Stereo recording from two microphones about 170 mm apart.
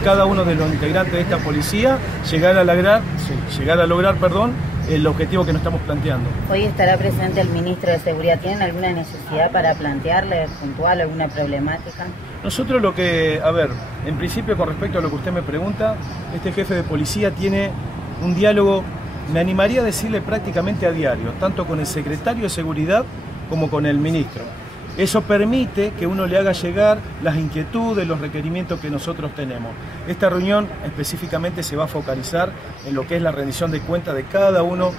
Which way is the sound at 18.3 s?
Centre (ahead or behind).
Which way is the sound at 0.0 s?
Centre (ahead or behind).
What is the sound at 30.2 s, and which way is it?
Speech, 5° right (ahead or behind).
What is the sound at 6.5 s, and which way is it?
Speech, 60° left (ahead or behind).